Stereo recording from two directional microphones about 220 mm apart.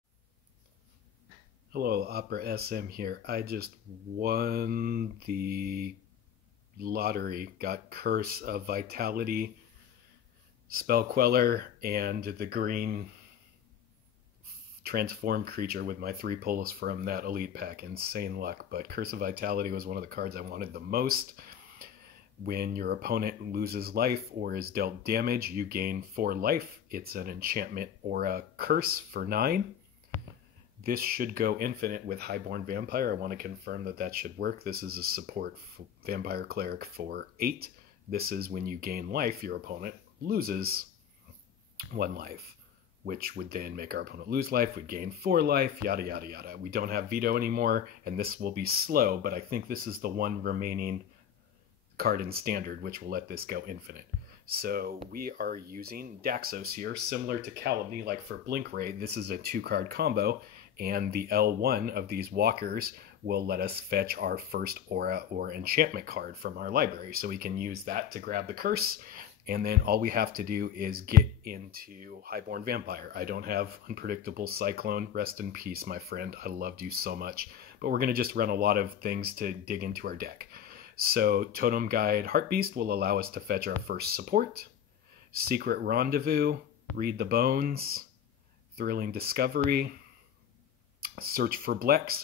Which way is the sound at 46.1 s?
45° right (ahead or behind).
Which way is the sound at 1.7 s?
45° right (ahead or behind).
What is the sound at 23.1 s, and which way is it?
Speech, 45° right (ahead or behind).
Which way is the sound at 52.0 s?
45° right (ahead or behind).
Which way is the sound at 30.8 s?
45° right (ahead or behind).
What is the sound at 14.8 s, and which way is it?
Speech, 45° right (ahead or behind).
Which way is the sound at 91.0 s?
45° right (ahead or behind).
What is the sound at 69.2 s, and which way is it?
Speech, 40° right (ahead or behind).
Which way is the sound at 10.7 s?
40° right (ahead or behind).